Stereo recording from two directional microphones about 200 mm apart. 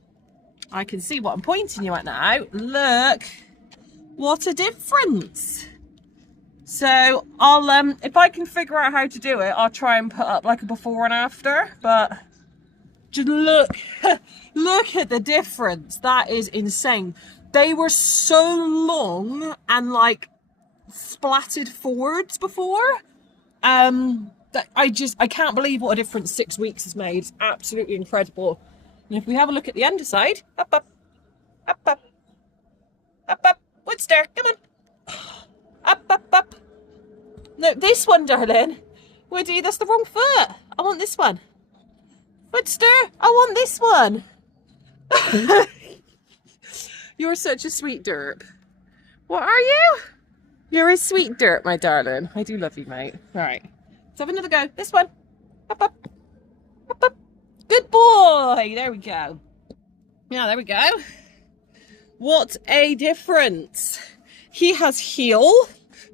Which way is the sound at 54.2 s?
20° left (ahead or behind).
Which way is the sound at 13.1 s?
25° left (ahead or behind).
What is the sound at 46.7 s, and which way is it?
A woman's voice, 30° left (ahead or behind).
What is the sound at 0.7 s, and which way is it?
Speech, 10° left (ahead or behind).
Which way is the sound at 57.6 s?
20° left (ahead or behind).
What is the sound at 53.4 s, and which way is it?
Speech, 35° left (ahead or behind).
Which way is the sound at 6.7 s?
15° left (ahead or behind).